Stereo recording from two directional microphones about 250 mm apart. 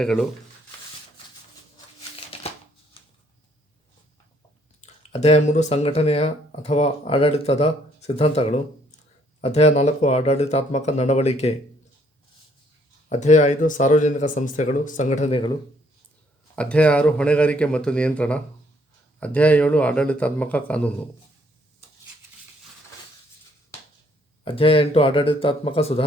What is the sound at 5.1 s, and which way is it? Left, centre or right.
Speech, left.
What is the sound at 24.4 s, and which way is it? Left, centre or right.
Speech, left.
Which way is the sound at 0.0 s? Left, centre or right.
Centre.